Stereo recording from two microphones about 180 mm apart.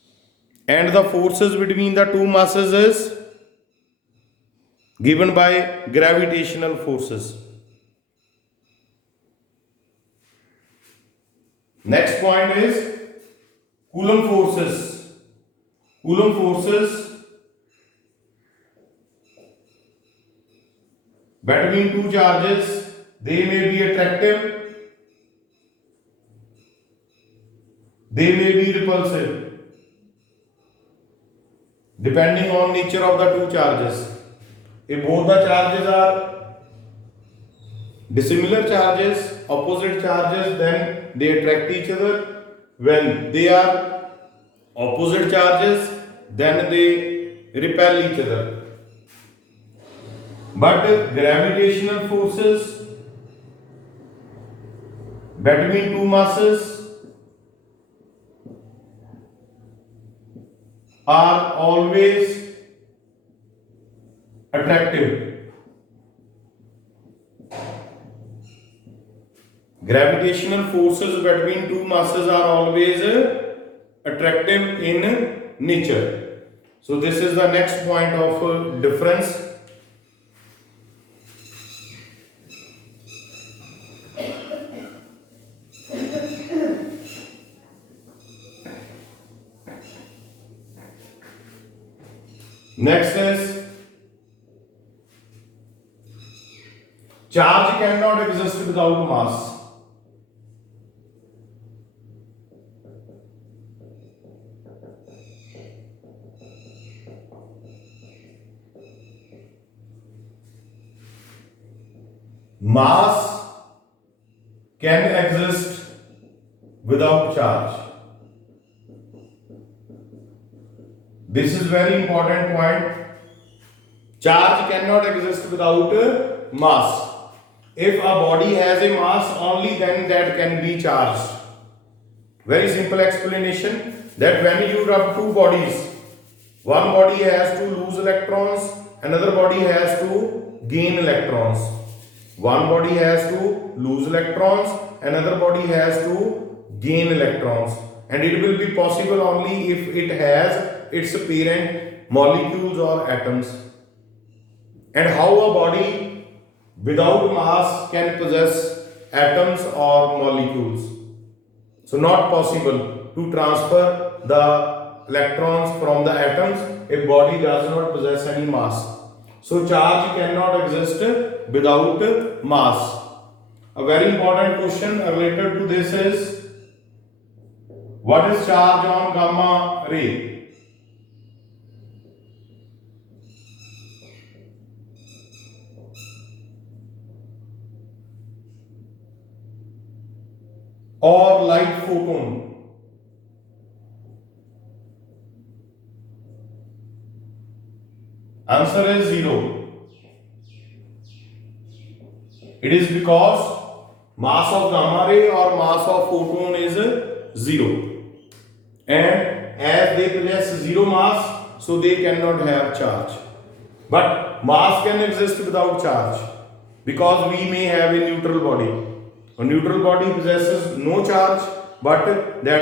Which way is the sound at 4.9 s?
40° left (ahead or behind).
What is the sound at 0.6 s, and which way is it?
A man's voice, 35° left (ahead or behind).